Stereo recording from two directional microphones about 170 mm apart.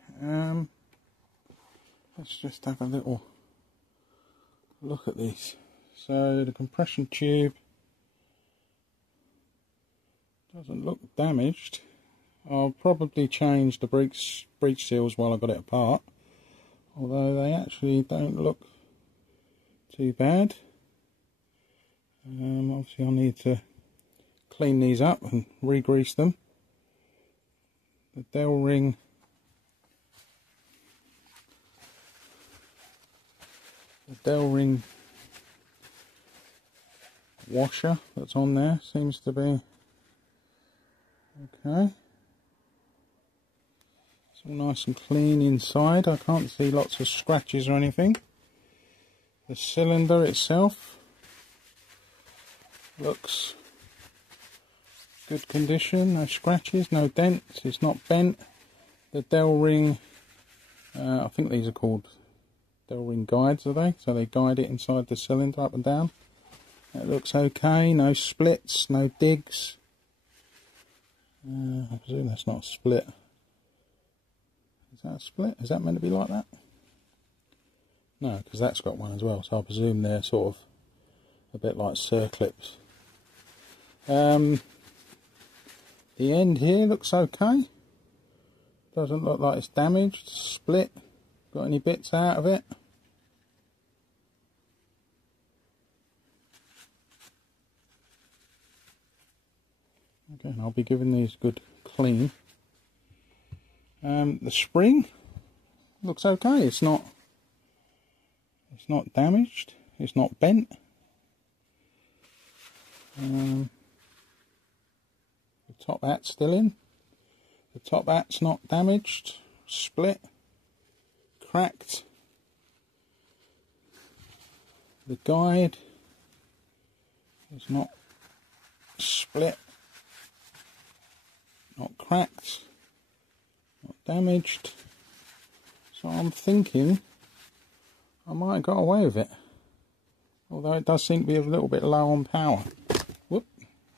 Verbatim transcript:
Um, let's just have a little look at this. So the compression tube doesn't look damaged. I'll probably change the breech, breech seals while I got it apart, although they actually don't look too bad. Um, obviously I'll need to clean these up and re-grease them. The dowel ring the dowel ring washer that's on there seems to be okay. It's all nice and clean inside. I can't see lots of scratches or anything. The cylinder itself looks good condition, no scratches, no dents, it's not bent. The dowel ring, uh, I think these are called dowel ring guides, are they? So they guide it inside the cylinder up and down. It looks okay, no splits, no digs. Uh, I presume that's not a split. Is that a split? Is that meant to be like that? No, because that's got one as well, so I presume they're sort of a bit like circlips. Um, the end here looks okay. Doesn't look like it's damaged, split. Got any bits out of it? Again, I'll be giving these a good clean. Um, the spring looks okay. It's not. It's not damaged. It's not bent. Um, the top hat's still in. The top hat's not damaged, split, cracked. The guide is not split, not cracked, not damaged. So I'm thinking I might have got away with it. Although it does seem to be a little bit low on power. Whoop,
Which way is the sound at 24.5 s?
30° left (ahead or behind).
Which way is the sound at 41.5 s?
25° left (ahead or behind).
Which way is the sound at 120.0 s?
35° left (ahead or behind).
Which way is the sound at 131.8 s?
40° left (ahead or behind).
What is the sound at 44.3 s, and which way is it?
Speech, 35° left (ahead or behind).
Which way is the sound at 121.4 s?
35° left (ahead or behind).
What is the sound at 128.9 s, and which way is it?
Speech, 35° left (ahead or behind).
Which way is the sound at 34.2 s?
30° left (ahead or behind).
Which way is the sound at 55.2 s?
35° left (ahead or behind).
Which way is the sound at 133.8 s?
35° left (ahead or behind).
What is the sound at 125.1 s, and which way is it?
Speech, 35° left (ahead or behind).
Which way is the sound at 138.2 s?
25° left (ahead or behind).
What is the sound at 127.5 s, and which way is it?
Speech, 35° left (ahead or behind).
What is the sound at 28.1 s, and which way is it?
Speech, 40° left (ahead or behind).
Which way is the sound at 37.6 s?
30° left (ahead or behind).